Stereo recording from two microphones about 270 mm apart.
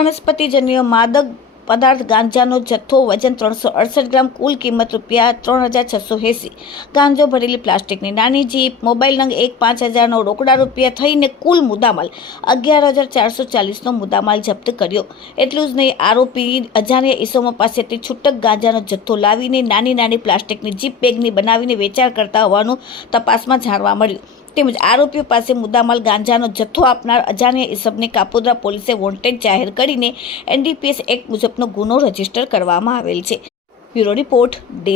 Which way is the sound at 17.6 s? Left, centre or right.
Centre.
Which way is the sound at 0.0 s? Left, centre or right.
Left.